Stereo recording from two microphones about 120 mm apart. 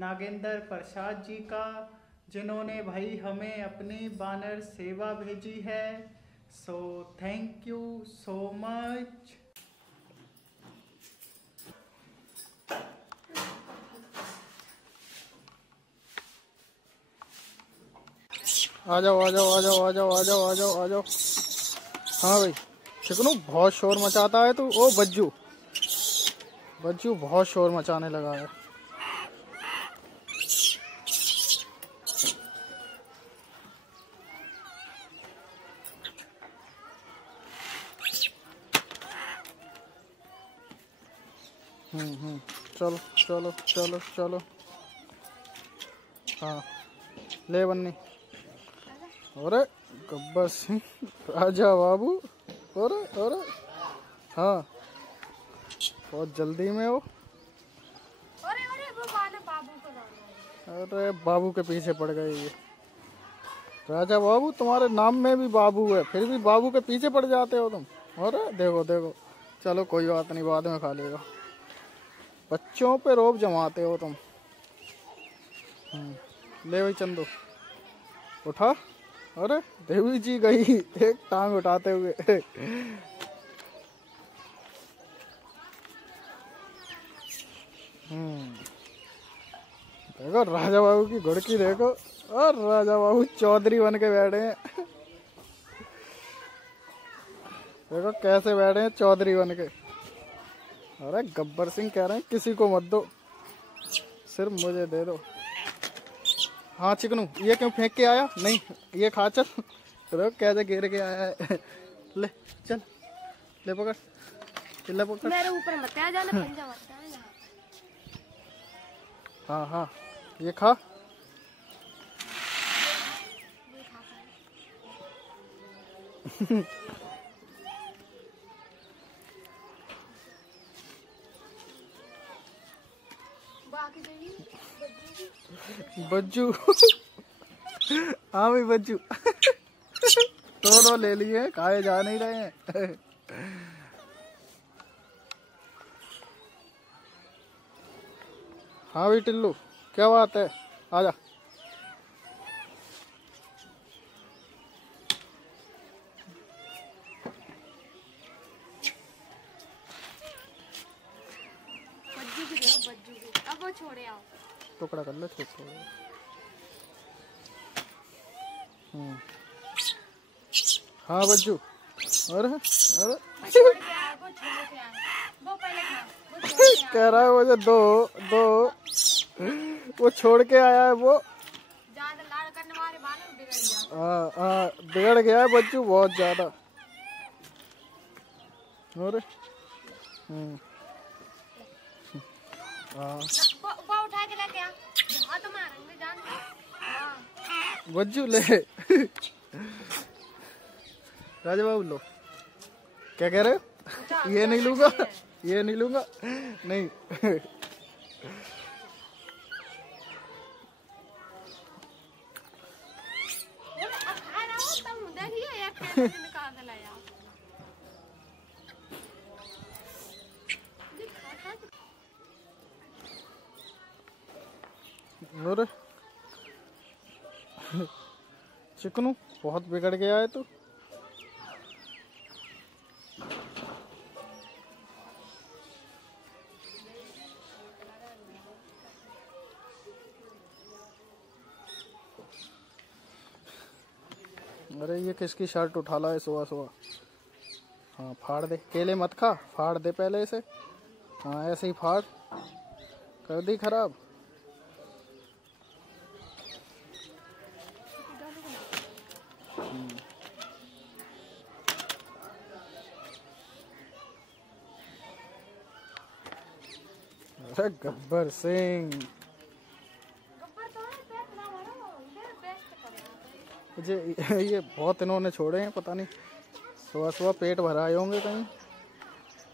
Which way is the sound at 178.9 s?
Centre (ahead or behind).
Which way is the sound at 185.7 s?
10° left (ahead or behind).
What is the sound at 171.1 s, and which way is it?
Speech, 5° right (ahead or behind).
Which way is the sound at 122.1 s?
Centre (ahead or behind).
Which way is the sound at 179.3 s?
15° left (ahead or behind).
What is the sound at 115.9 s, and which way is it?
Speech, 15° right (ahead or behind).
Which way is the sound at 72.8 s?
10° left (ahead or behind).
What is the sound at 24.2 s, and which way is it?
Speech, 15° left (ahead or behind).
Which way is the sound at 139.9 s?
Centre (ahead or behind).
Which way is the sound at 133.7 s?
30° left (ahead or behind).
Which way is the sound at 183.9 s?
10° left (ahead or behind).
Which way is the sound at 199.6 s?
10° left (ahead or behind).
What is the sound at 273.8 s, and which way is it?
Speech, 10° left (ahead or behind).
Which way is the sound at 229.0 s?
15° left (ahead or behind).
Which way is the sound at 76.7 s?
10° left (ahead or behind).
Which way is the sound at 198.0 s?
10° left (ahead or behind).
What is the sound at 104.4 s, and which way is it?
Speech, 10° left (ahead or behind).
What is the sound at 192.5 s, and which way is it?
Bird, 5° left (ahead or behind).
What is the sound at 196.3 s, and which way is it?
Fowl, centre (ahead or behind).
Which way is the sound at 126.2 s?
15° left (ahead or behind).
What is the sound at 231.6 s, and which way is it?
Chicken, 10° left (ahead or behind).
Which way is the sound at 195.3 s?
Centre (ahead or behind).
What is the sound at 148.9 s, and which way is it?
Speech, 10° left (ahead or behind).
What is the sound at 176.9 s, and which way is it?
Speech, 15° left (ahead or behind).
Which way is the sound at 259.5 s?
45° left (ahead or behind).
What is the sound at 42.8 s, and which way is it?
Speech, 10° left (ahead or behind).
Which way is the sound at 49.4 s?
15° left (ahead or behind).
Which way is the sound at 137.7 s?
5° left (ahead or behind).